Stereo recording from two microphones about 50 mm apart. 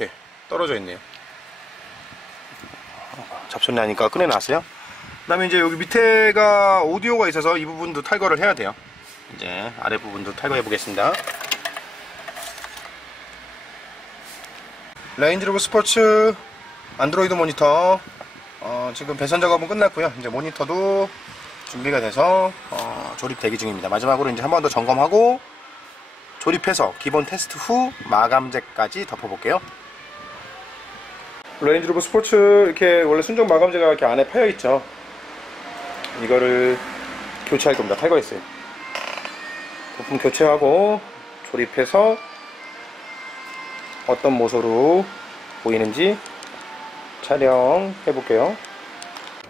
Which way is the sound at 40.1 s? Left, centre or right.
Left.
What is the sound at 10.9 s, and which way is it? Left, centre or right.
Coin, left.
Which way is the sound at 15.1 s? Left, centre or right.
Centre.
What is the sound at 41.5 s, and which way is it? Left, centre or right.
Speech, left.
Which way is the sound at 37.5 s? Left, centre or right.
Left.